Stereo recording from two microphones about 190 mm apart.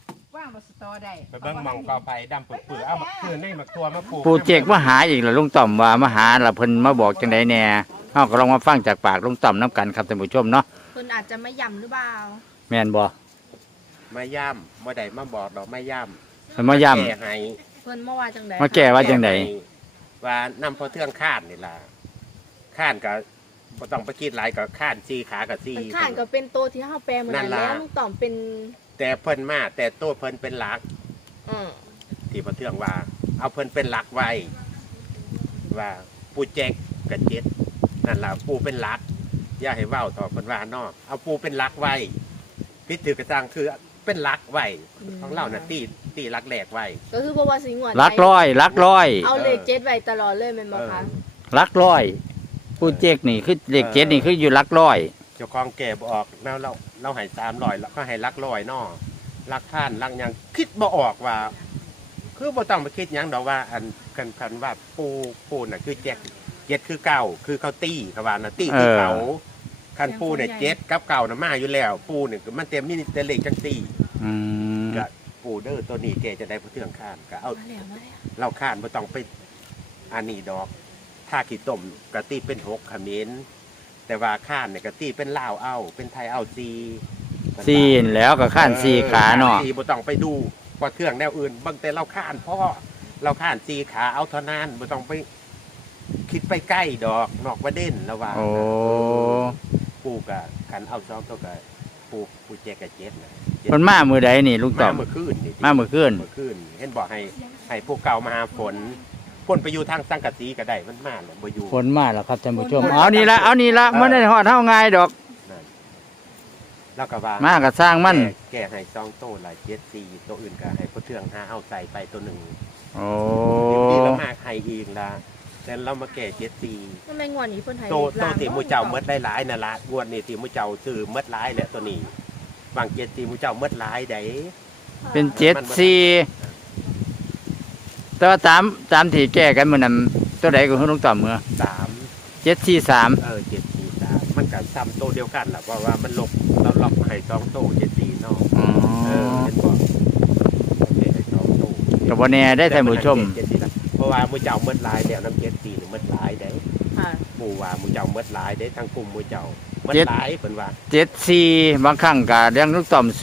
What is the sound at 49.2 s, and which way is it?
Speech, 60° left (ahead or behind).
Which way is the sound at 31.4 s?
60° left (ahead or behind).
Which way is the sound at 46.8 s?
10° left (ahead or behind).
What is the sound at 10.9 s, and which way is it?
Speech, 60° left (ahead or behind).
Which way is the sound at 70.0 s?
Centre (ahead or behind).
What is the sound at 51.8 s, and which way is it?
Speech, 15° left (ahead or behind).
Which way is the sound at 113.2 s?
5° left (ahead or behind).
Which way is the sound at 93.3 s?
5° left (ahead or behind).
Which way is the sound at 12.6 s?
5° left (ahead or behind).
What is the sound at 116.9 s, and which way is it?
Speech, 10° left (ahead or behind).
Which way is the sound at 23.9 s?
Centre (ahead or behind).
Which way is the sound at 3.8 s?
25° left (ahead or behind).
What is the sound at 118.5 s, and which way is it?
Speech, 10° left (ahead or behind).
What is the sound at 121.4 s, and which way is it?
Speech, 10° left (ahead or behind).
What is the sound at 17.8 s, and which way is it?
Speech, 60° left (ahead or behind).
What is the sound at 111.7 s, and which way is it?
Speech, 20° left (ahead or behind).